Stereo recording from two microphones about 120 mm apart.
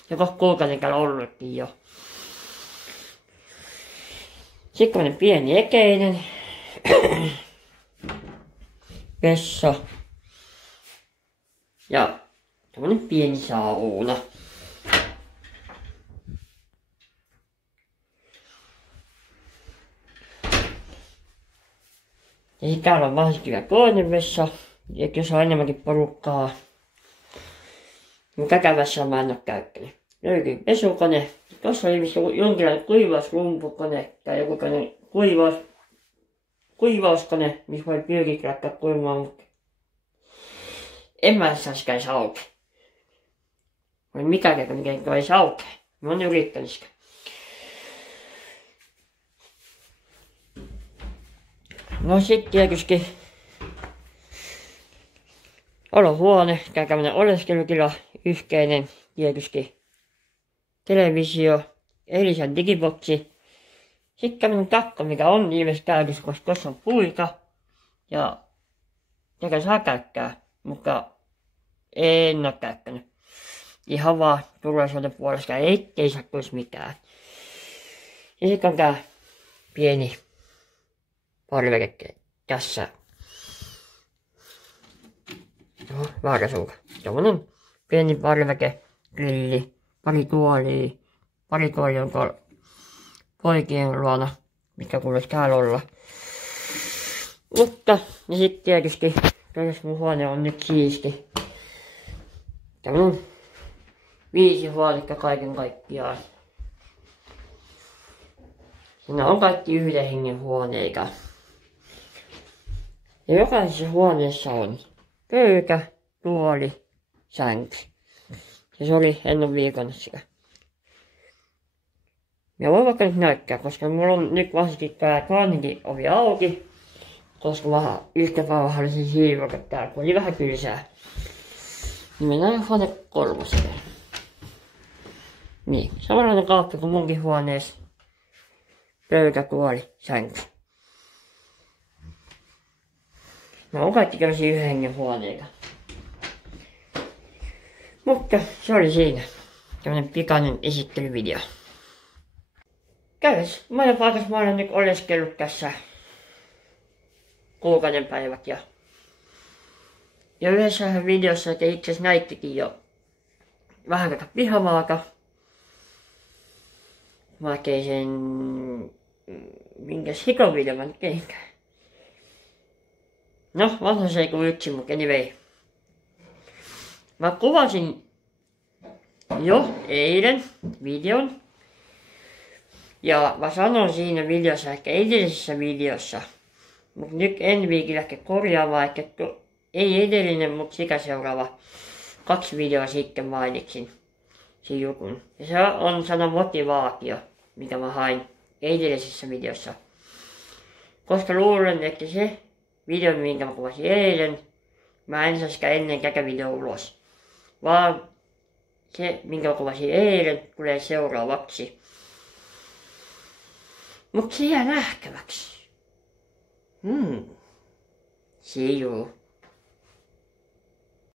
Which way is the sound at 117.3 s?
35° right (ahead or behind).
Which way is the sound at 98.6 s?
20° right (ahead or behind).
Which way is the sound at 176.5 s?
5° right (ahead or behind).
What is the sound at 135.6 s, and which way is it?
Speech, 45° right (ahead or behind).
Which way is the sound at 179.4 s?
Centre (ahead or behind).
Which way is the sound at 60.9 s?
Centre (ahead or behind).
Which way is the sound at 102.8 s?
25° right (ahead or behind).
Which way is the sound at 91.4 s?
5° left (ahead or behind).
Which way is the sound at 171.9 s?
15° right (ahead or behind).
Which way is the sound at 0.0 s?
10° right (ahead or behind).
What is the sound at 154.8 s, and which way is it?
Speech, 5° right (ahead or behind).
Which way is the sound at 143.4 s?
15° right (ahead or behind).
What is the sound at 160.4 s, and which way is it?
Speech, 5° right (ahead or behind).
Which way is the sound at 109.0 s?
30° right (ahead or behind).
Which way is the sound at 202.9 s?
5° right (ahead or behind).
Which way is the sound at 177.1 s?
Centre (ahead or behind).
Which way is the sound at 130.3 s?
25° right (ahead or behind).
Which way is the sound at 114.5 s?
50° right (ahead or behind).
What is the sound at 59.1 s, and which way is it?
Speech, 15° right (ahead or behind).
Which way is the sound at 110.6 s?
35° right (ahead or behind).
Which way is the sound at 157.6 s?
10° right (ahead or behind).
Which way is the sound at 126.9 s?
45° right (ahead or behind).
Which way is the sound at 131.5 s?
25° right (ahead or behind).